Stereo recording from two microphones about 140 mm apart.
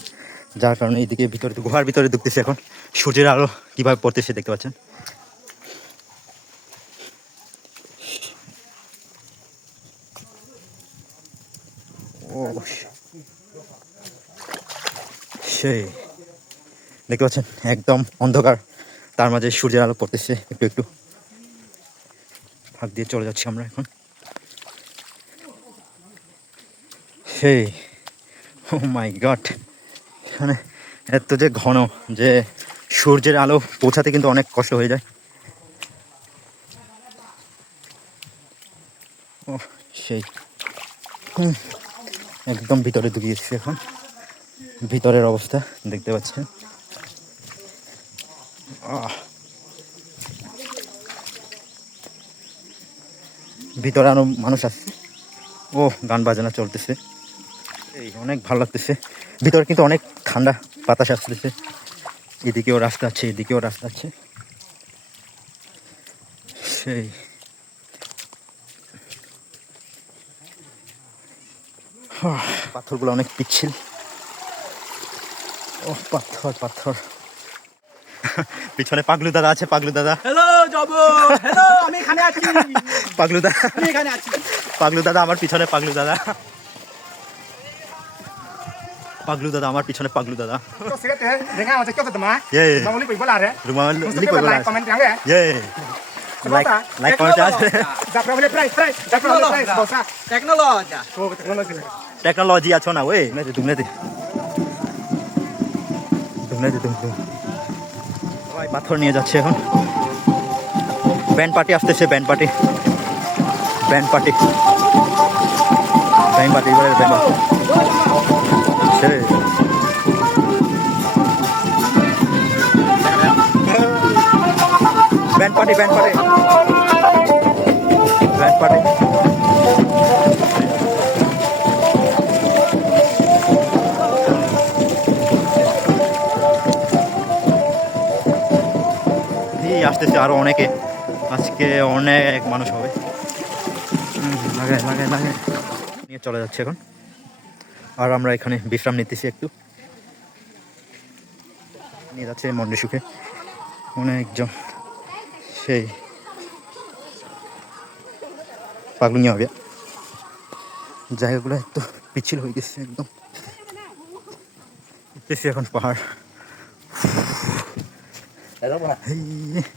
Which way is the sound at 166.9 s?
30° right (ahead or behind).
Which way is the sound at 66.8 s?
10° right (ahead or behind).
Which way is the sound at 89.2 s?
Centre (ahead or behind).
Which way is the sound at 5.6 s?
40° right (ahead or behind).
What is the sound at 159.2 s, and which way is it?
Speech, 20° right (ahead or behind).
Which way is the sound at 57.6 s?
10° right (ahead or behind).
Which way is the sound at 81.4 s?
20° left (ahead or behind).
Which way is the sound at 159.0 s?
Centre (ahead or behind).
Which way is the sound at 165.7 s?
30° right (ahead or behind).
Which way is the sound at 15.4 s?
15° right (ahead or behind).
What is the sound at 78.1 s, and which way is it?
Speech, 5° right (ahead or behind).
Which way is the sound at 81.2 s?
25° right (ahead or behind).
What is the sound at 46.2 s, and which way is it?
Speech, 30° right (ahead or behind).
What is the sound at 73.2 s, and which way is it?
Speech, 5° right (ahead or behind).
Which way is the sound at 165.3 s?
15° right (ahead or behind).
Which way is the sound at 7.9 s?
50° right (ahead or behind).